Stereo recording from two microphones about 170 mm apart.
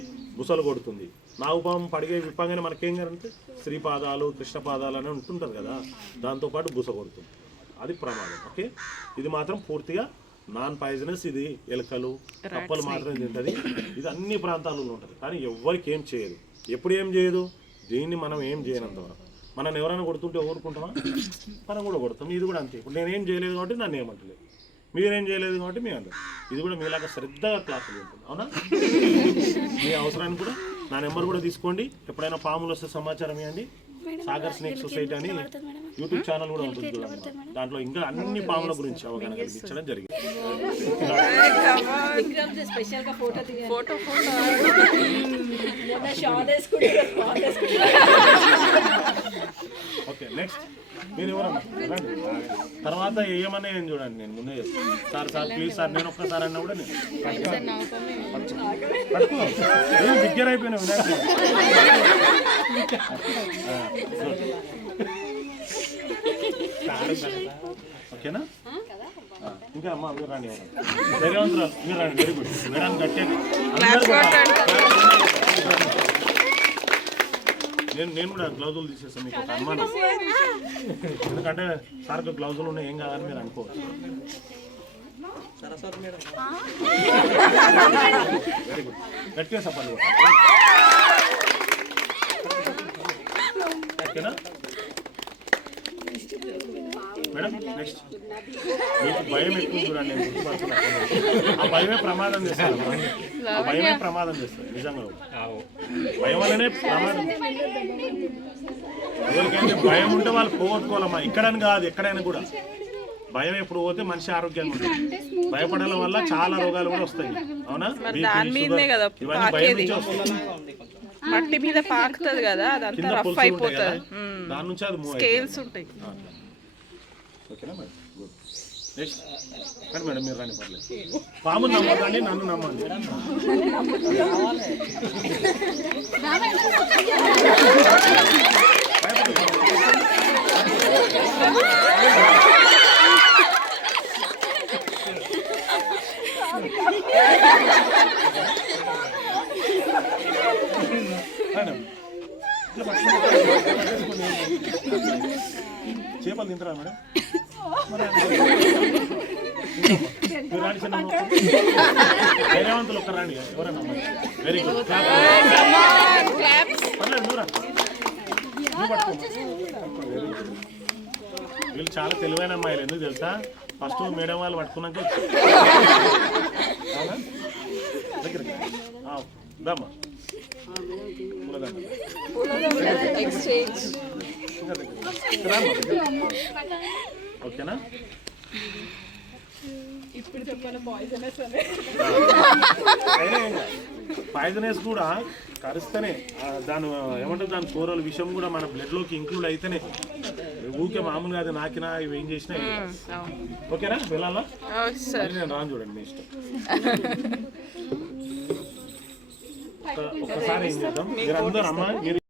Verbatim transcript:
బుసలు కొడుతుంది. నాగుపాము పడిగే విప్పంగానే మనకేం కదంటే శ్రీపాదాలు కృష్ణపాదాలు అని ఉంటుంటారు కదా, దాంతోపాటు బుస కొడుతుంది, అది ప్రమాదం. ఓకే, ఇది మాత్రం పూర్తిగా నాన్ పాయిజనస్. ఇది ఎలకలు కప్పలు మాత్రమే తింటుంది. ఇది అన్ని ప్రాంతాలలో ఉంటుంది, కానీ ఎవరికి ఏం చేయదు. ఎప్పుడు ఏం చేయదు, దీన్ని మనం ఏం చేయనంత వరకు. మనం ఎవరైనా కొడుతుంటే ఊరుకుంటామా? మనం కూడా కొడతాం. ఇది కూడా అంతే. ఇప్పుడు నేనేం చేయలేదు కాబట్టి నన్ను ఏమంటలేదు, మీరేం చేయలేదు కాబట్టి మీ అంటారు. ఇది కూడా మీలాగా శ్రద్ధగా క్లాసులు ఉంటుంది, అవునా? మీ అవసరాన్ని కూడా నా నెంబర్ కూడా తీసుకోండి. ఎప్పుడైనా పాములు వస్తే సమాచారం ఇవ్వండి. సాగర్ స్నేక్ సొసైటీ అని యూట్యూబ్ ఛానల్ కూడా ఉంటుంది, దాంట్లో ఇంకా అన్ని పాముల గురించి అవగాహన కలిగించడం జరిగింది. ఓకే, నెక్స్ట్ మీరు ఎవరన్నా తర్వాత ఏమన్నా ఏం చూడండి. నేను ముందే సార్ సార్ ప్లీజ్ సార్ నేను ఒక్కసారి అన్నా కూడా నేను దగ్గర అయిపోయినా వినాయక. ఓకేనా? ఇంకా అమ్మా మీరు రాండి, ధైర్యవంతురాలు మీరు రండి. వెరీ గుడ్ మేడం, కట్టేది. నేను నేను కూడా గ్లౌజులు తీసేస్తాను. మీకు ఒక అనుమానం, ఎందుకంటే సార్కి గ్లౌజులు ఉన్నాయి ఏం కాదని మీరు అనుకోవచ్చు. వెరీ గుడ్, గట్టిగా చెప్పండి. ఓకేనా మేడం? నెక్స్ట్ మీకు భయం ఎక్కువ చూడండి. నేను గుర్తుపడుతున్నాను, ఆ భయమే ప్రమాదం చేస్తాను. ఆ భయమే ప్రమాదం చేస్తుంది నిజంగా. భయం వల్లనే ప్రమాదం. ఎవరికైతే భయం ఉంటే వాళ్ళు పోగొట్టుకోవాలమ్మా. ఇక్కడని కాదు, ఎక్కడైనా కూడా భయం ఎప్పుడు పోతే మనిషి ఆరోగ్యంగా ఉంటుంది. భయపడడం వల్ల చాలా రోగాలు కూడా వస్తాయి, అవునా? ఇవన్నీ భయం నుంచి వస్తాయి. మట్టి మీద పాకుతుంది కదా, అదంతా రఫ్ అయిపోతుంది, దాని నుంచి అది స్కేల్స్ ఉంటాయి. ఓకేనా మేడం? గుడ్. నెక్స్ట్ కానీ మేడం మీరు రాని పర్లేదు. పాము నమ్మకండి, నన్ను నమ్మండి. చేపలు తింటారా మేడం? మీరు రాణి చిన్న ధైర్యవంతులు ఒక్క రాండి ఎవరైనా. వెరీ గుడ్, పర్లేదు నువ్వు రా. వీళ్ళు చాలా తెలివైన అమ్మాయిలు, ఎందుకు తెలుసా? ఫస్ట్ మేడం వాళ్ళు పట్టుకున్నాక దగ్గర దమ్మా ఓకేనా? ఇప్పుడు చెప్పాలి పాయిజనస్ కూడా కరిస్తేనే దాని ఏమంటారు, దాని కూరల విషయం కూడా మన బ్లడ్లోకి ఇంక్లూడ్ అయితేనే. ఊరికే మామూలుగా అది నాకినా ఇవి ఏం చేసినా. ఓకేనా? వెళ్ళాలా? నేను రాను, చూడండి మీ ఇష్టం. ఒక్కసారి ఏం చేద్దాం, మీరు అందరూ అమ్మ మీరు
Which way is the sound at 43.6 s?
25° left (ahead or behind).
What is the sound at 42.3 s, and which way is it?
A woman's voice, 80° left.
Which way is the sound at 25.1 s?
10° left (ahead or behind).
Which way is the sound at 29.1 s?
65° left (ahead or behind).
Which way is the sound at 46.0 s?
75° left (ahead or behind).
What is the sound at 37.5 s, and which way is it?
Speech, centre (ahead or behind).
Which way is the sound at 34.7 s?
35° left (ahead or behind).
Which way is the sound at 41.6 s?
20° left (ahead or behind).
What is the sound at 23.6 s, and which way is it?
Speech, centre (ahead or behind).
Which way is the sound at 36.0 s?
5° left (ahead or behind).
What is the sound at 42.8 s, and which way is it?
Speech, 90° left.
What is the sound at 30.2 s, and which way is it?
Speech, centre (ahead or behind).